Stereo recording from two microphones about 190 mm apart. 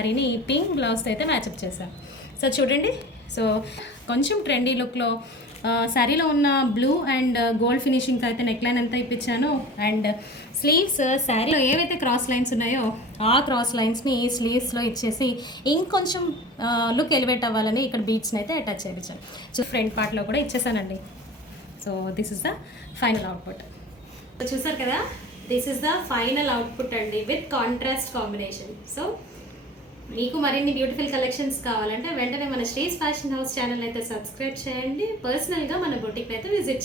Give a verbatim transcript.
సారీని pink blouse అయితే మ్యాచప్ చేశాను. So చూడండి, సో కొంచెం ట్రెండీ లుక్లో శారీలో ఉన్న బ్లూ అండ్ గోల్డ్ ఫినిషింగ్తో అయితే నెక్లైన్ అంతా ఇప్పించాను. అండ్ స్లీవ్స్ శారీలో ఏవైతే క్రాస్ లైన్స్ ఉన్నాయో ఆ క్రాస్ లైన్స్ని స్లీవ్స్లో ఇచ్చేసి ఇంకొంచెం లుక్ ఎలివేట్ అవ్వాలని ఇక్కడ బీడ్స్ని అయితే అటాచ్ చేయించాను. సో ఫ్రంట్ పార్ట్లో కూడా ఇచ్చేసానండి. So this is the final output. So చూసారు కదా, this is the final output అండి విత్ కాంట్రాస్ట్ కాంబినేషన్. సో మీకు మరిన్ని బ్యూటిఫుల్ కలెక్షన్స్ కావాలంటే వెంటనే మన శ్రీస్ ఫ్యాషన్ హౌస్ ఛానల్ అయితే సబ్స్క్రైబ్ చేయండి. పర్సనల్గా మన బొటిక్ అయితే విజిట్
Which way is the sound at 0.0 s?
65° left (ahead or behind).